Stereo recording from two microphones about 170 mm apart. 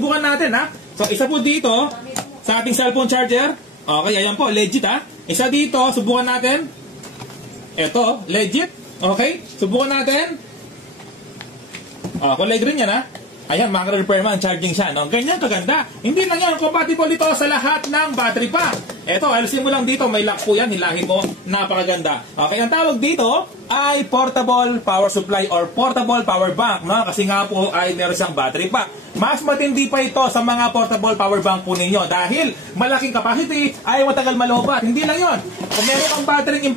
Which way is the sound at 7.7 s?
35° left (ahead or behind).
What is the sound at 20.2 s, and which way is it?
A man's voice, 30° left (ahead or behind).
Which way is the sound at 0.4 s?
15° left (ahead or behind).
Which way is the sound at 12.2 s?
35° left (ahead or behind).